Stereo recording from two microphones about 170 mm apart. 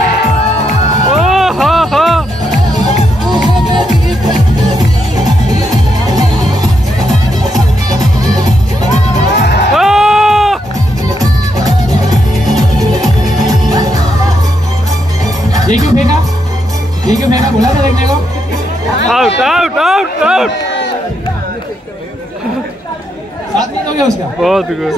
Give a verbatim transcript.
ये क्यों फेंका ये क्यों फेंका बोला था देखने को आउट आउट आउट आउट साथ में हो गया उसका बहुत गुड।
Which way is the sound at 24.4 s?
Centre (ahead or behind).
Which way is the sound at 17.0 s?
20° right (ahead or behind).